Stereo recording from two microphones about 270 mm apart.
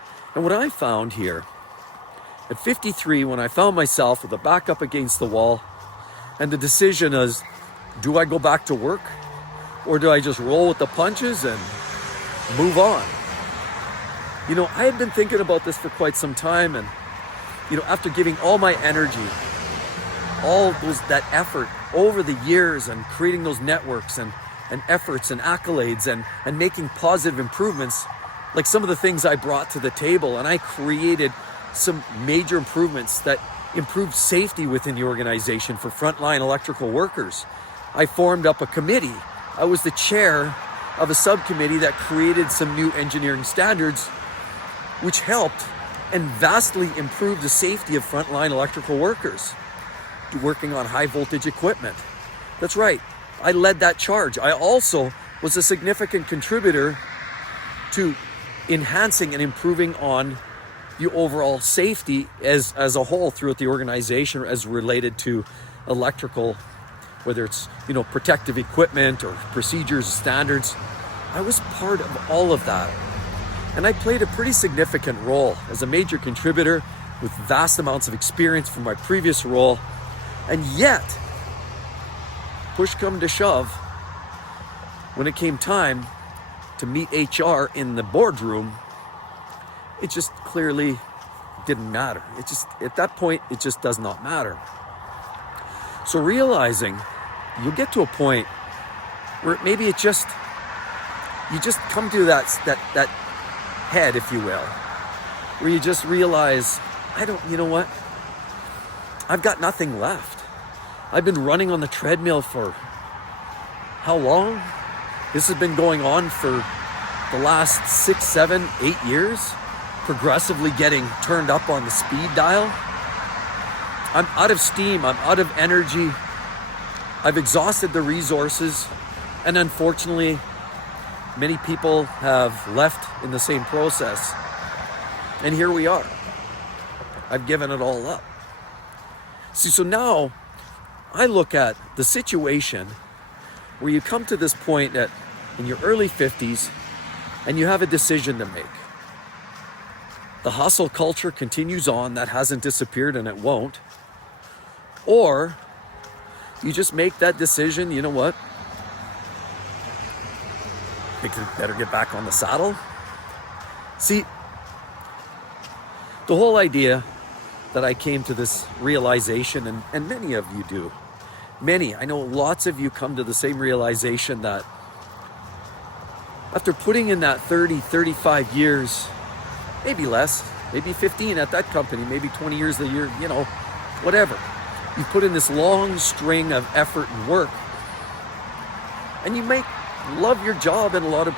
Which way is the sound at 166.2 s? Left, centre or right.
Left.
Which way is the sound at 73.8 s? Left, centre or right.
Centre.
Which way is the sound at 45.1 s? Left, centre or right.
Centre.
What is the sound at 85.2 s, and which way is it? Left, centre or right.
Speech, centre.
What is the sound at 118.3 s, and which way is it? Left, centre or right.
Speech, centre.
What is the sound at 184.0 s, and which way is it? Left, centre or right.
Speech, centre.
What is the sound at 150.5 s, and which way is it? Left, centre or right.
Speech, left.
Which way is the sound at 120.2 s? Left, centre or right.
Centre.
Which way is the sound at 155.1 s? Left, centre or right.
Centre.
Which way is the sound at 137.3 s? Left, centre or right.
Centre.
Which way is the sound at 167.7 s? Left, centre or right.
Centre.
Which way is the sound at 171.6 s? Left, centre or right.
Centre.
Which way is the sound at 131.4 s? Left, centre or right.
Centre.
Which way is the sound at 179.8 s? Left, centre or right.
Centre.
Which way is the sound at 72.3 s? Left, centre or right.
Centre.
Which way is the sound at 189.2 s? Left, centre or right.
Centre.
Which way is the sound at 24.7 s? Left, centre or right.
Centre.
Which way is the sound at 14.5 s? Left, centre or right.
Centre.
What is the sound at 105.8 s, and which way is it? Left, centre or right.
Speech, centre.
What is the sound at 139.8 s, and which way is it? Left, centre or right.
Speech, centre.